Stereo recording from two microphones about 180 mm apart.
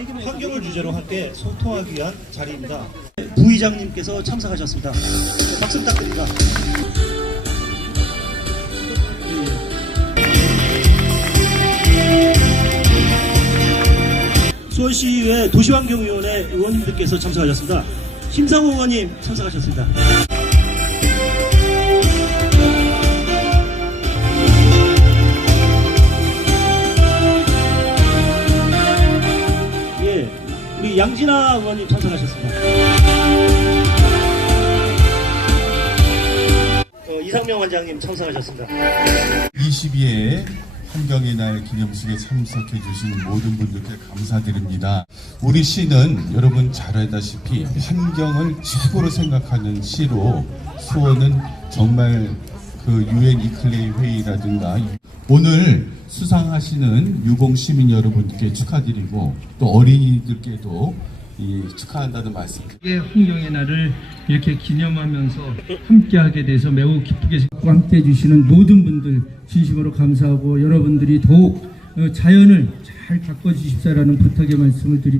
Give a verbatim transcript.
환경을 주제로 함께 소통하기 위한 자리입니다. 부의장님께서 참석하셨습니다. 박수 부탁드립니다. 수원시의회 도시환경위원회 의원님들께서 참석하셨습니다. 심상호 의원님 참석하셨습니다. 예, 우리 양진아 의원님 참석하셨습니다. 어, 이상명 원장님 참석하셨습니다. 이십이 회 환경의 날 기념식에 참석해 주신 모든 분들께 감사드립니다. 우리 시는 여러분 잘 알다시피 환경을 최고로 생각하는 시로 수원은 정말 그 유엔 이클레이 회의라든가 오늘 수상하시는 유공시민 여러분께 축하드리고 또 어린이들께도 이 축하한다는 말씀. 환경의 날을 이렇게 기념하면서 함께하게 돼서 매우 기쁘게 함께해 주시는 모든 분들 진심으로 감사하고 여러분들이 더욱 자연을 잘 가꿔주십사라는 부탁의 말씀을 드립니다.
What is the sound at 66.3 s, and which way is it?
A man's voice, centre (ahead or behind).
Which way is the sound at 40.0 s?
25° right (ahead or behind).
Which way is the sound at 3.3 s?
25° right (ahead or behind).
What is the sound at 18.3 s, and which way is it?
Speech, 40° right (ahead or behind).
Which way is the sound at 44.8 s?
20° right (ahead or behind).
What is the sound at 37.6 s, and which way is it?
Speech, 50° right (ahead or behind).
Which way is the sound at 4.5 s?
25° right (ahead or behind).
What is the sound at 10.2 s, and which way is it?
Music, 45° right (ahead or behind).